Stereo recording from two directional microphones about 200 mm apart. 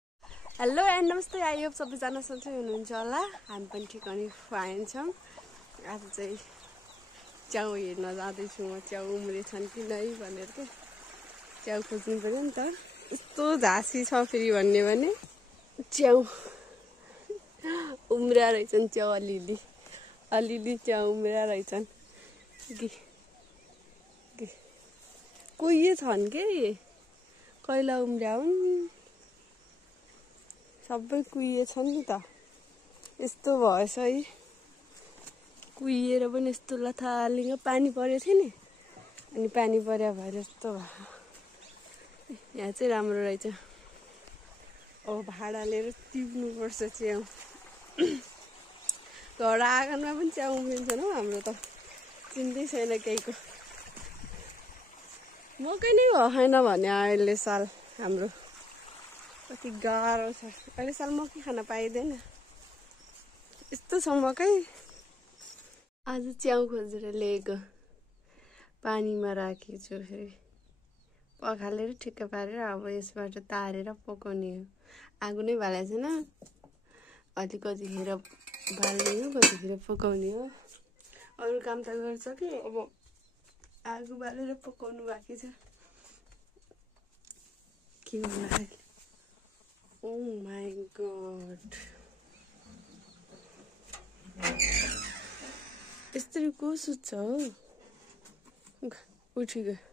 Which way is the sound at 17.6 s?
15° right (ahead or behind).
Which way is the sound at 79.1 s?
10° right (ahead or behind).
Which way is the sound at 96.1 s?
Centre (ahead or behind).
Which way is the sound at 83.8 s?
Centre (ahead or behind).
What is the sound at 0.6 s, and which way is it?
Speech, 5° left (ahead or behind).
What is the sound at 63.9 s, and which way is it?
A woman's voice, centre (ahead or behind).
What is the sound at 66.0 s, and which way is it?
A woman's voice, centre (ahead or behind).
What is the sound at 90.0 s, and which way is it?
Speech, 5° right (ahead or behind).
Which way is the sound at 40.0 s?
5° right (ahead or behind).